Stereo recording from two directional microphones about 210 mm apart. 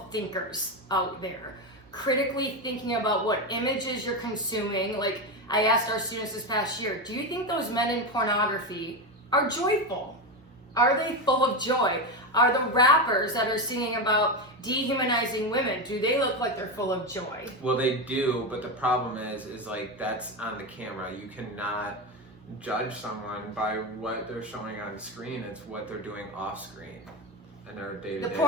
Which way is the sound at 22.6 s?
5° right (ahead or behind).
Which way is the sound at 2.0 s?
20° left (ahead or behind).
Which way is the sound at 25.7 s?
5° right (ahead or behind).